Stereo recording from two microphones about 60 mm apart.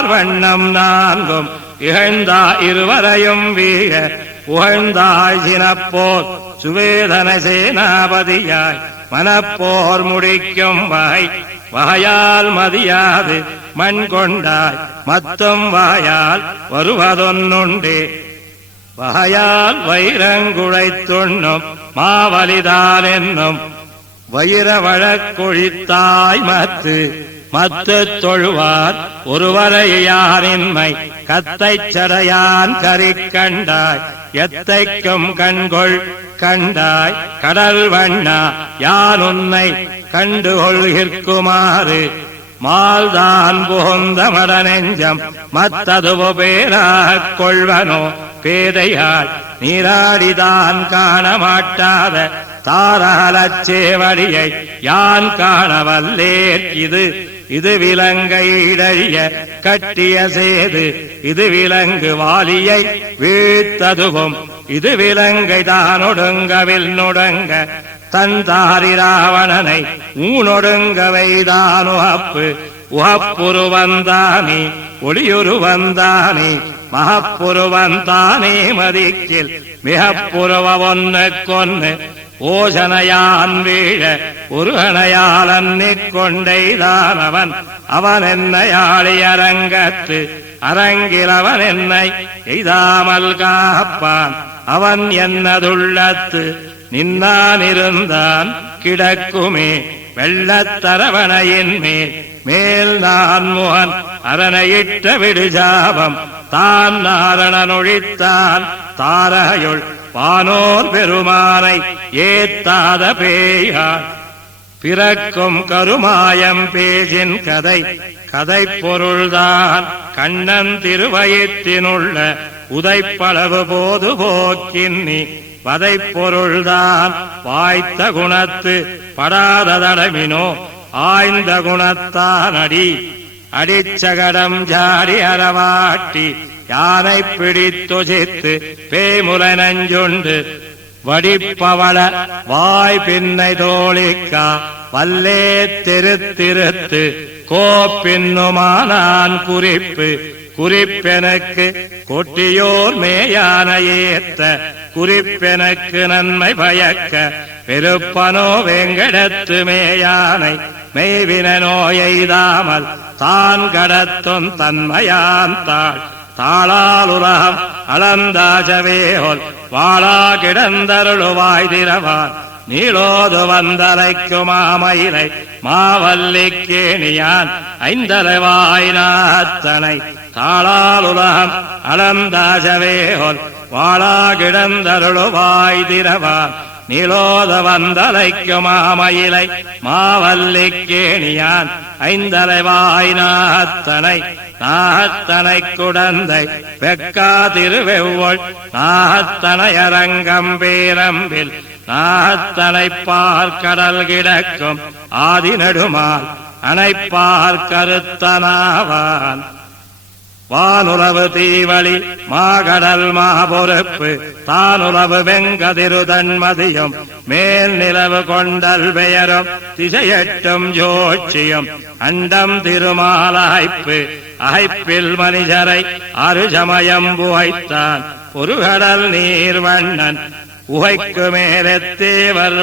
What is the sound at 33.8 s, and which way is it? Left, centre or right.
A man's voice, right.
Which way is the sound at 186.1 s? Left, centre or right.
Right.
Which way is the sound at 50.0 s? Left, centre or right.
Right.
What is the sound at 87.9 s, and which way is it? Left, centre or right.
Mantra, right.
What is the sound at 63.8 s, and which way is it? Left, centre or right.
Mantra, right.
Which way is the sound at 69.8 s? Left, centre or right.
Right.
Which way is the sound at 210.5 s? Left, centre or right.
Right.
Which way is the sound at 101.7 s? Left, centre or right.
Right.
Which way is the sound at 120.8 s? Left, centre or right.
Right.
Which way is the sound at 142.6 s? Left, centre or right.
Right.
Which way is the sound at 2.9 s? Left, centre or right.
Right.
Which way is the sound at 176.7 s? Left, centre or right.
Right.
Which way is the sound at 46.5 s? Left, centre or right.
Right.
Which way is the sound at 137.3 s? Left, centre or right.
Right.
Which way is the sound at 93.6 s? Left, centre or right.
Right.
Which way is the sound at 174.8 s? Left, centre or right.
Right.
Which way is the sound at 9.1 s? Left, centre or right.
Right.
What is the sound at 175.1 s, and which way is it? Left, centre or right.
Mantra, right.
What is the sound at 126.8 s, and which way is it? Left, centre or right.
Mantra, right.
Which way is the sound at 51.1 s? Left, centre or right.
Right.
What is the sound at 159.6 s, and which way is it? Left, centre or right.
Mantra, right.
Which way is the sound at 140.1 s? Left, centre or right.
Right.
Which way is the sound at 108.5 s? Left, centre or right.
Right.